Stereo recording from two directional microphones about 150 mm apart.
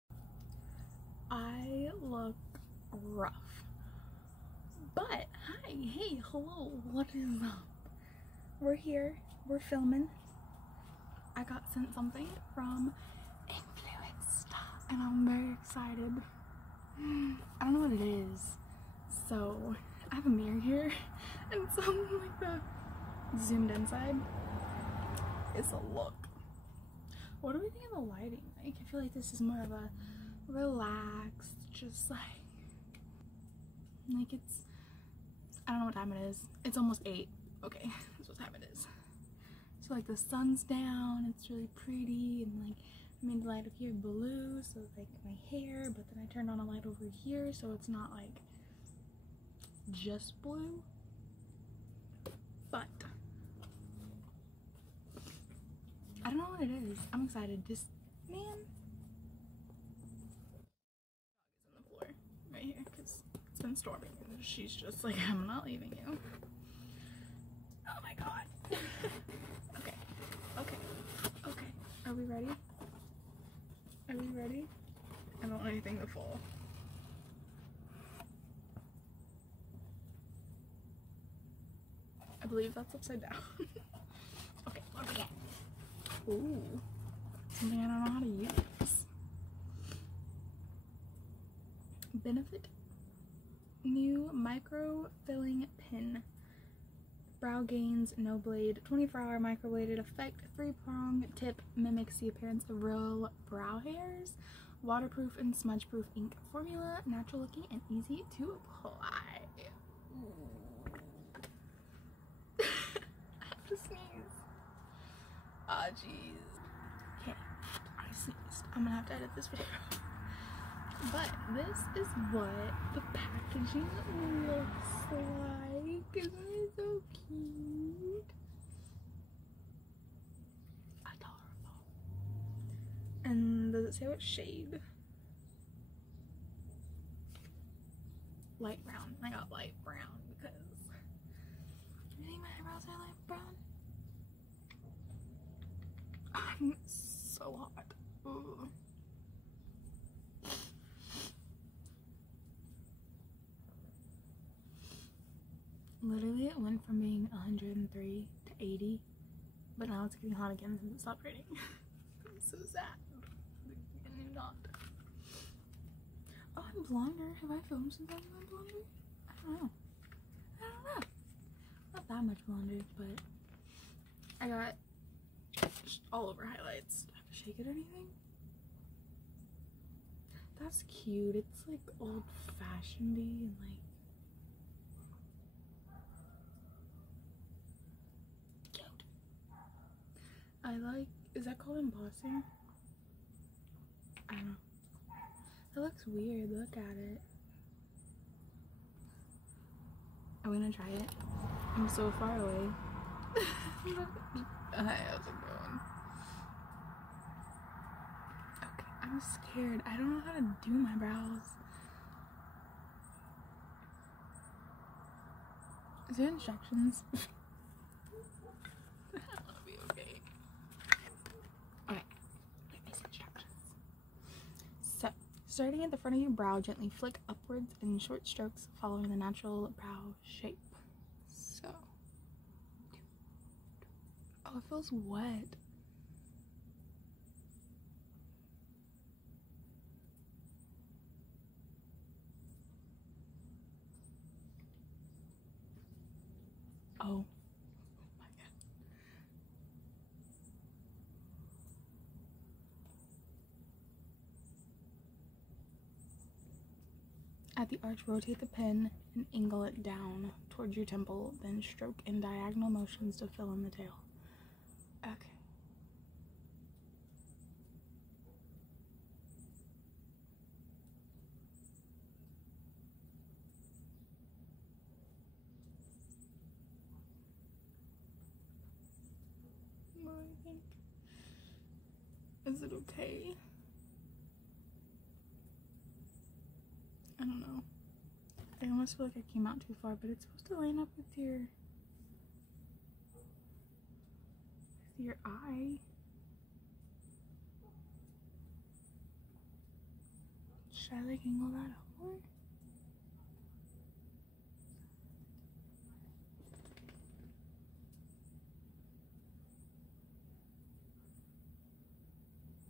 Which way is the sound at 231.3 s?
Centre (ahead or behind).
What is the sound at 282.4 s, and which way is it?
A woman's voice, 20° left (ahead or behind).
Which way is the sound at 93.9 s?
5° left (ahead or behind).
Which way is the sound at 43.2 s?
15° left (ahead or behind).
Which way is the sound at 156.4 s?
15° left (ahead or behind).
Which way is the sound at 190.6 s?
Centre (ahead or behind).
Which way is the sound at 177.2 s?
15° left (ahead or behind).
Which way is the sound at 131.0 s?
10° left (ahead or behind).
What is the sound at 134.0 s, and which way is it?
A woman's voice, 5° left (ahead or behind).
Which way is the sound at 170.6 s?
15° left (ahead or behind).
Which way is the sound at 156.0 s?
15° left (ahead or behind).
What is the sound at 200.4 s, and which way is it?
A woman's voice, 10° left (ahead or behind).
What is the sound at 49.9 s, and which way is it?
Speech, 5° left (ahead or behind).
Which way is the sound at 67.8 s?
10° left (ahead or behind).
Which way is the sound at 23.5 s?
10° left (ahead or behind).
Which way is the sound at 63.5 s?
10° left (ahead or behind).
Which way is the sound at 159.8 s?
10° left (ahead or behind).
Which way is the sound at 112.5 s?
5° left (ahead or behind).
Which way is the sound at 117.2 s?
10° left (ahead or behind).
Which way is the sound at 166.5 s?
15° left (ahead or behind).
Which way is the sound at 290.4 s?
15° left (ahead or behind).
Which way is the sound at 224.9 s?
5° left (ahead or behind).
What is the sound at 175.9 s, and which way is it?
Speech, 15° left (ahead or behind).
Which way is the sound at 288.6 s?
15° left (ahead or behind).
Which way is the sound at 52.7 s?
10° left (ahead or behind).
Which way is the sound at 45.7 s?
5° left (ahead or behind).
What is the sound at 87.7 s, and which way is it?
Speech, 5° left (ahead or behind).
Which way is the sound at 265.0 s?
Centre (ahead or behind).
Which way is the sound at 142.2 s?
15° left (ahead or behind).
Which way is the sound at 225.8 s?
5° left (ahead or behind).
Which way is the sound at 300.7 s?
10° left (ahead or behind).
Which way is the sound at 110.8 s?
15° left (ahead or behind).